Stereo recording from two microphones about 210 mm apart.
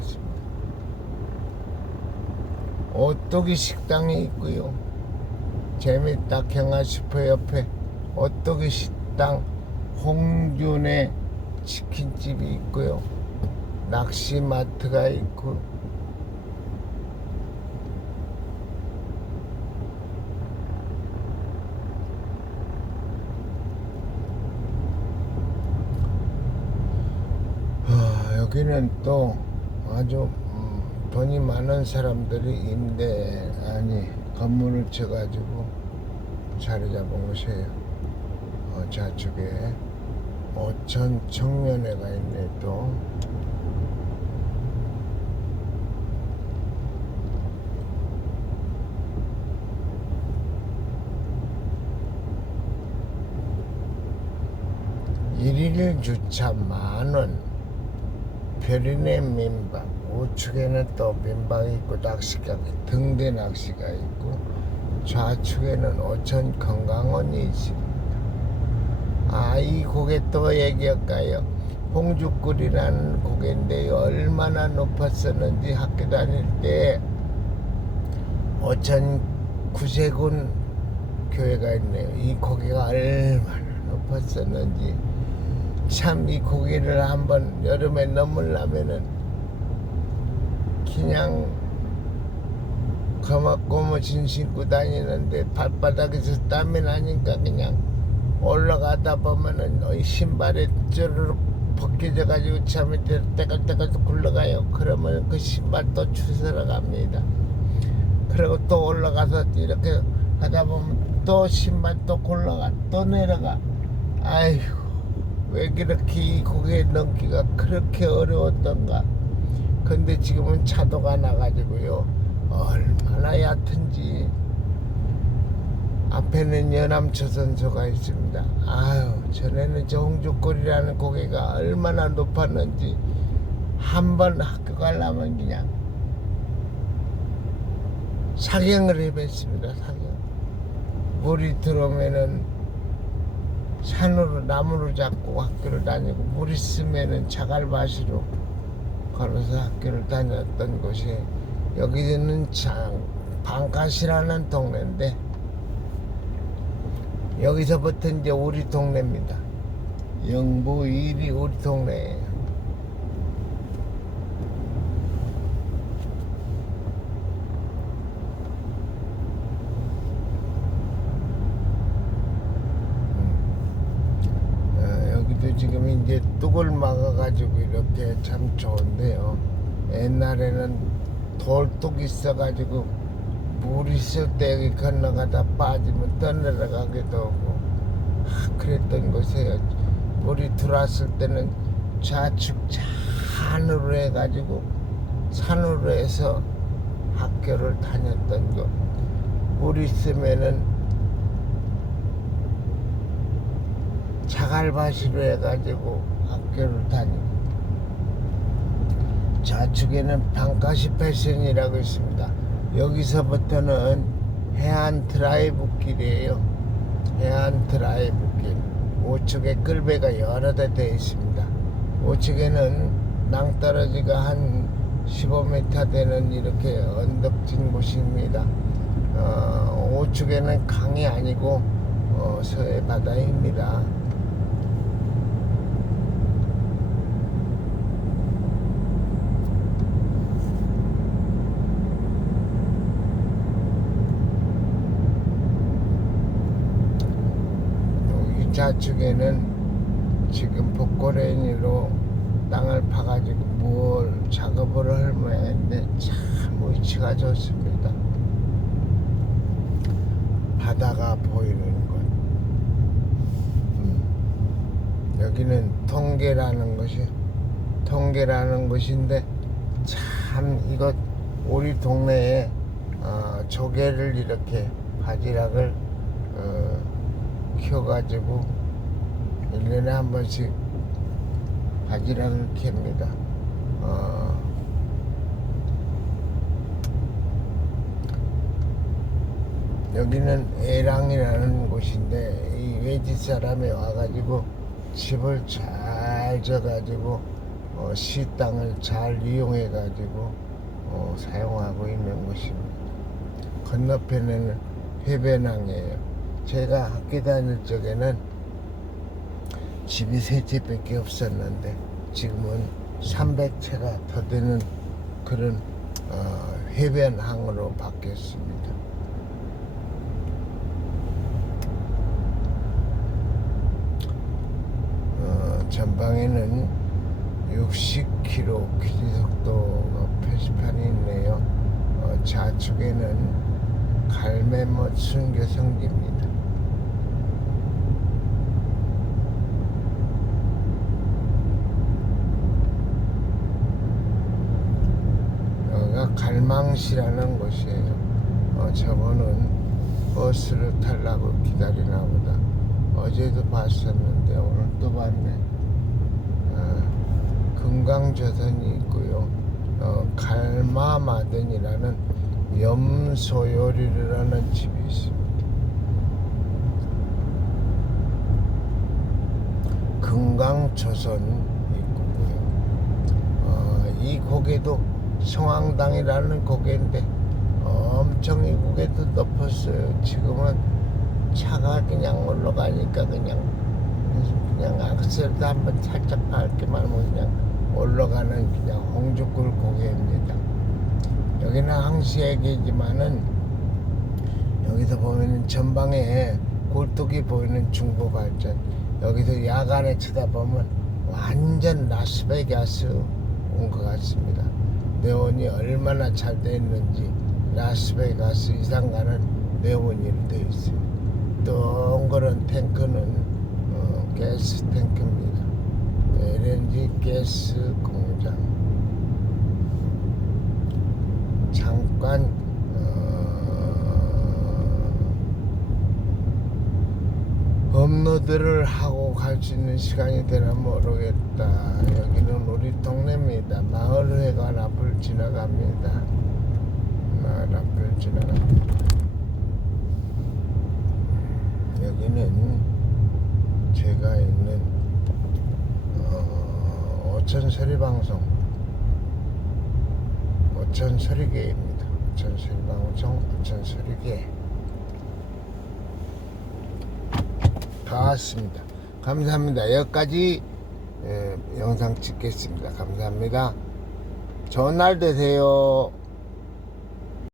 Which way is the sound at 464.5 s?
15° right (ahead or behind).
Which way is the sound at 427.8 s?
20° right (ahead or behind).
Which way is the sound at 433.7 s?
20° right (ahead or behind).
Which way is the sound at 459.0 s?
25° right (ahead or behind).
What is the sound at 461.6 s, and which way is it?
Speech, 15° right (ahead or behind).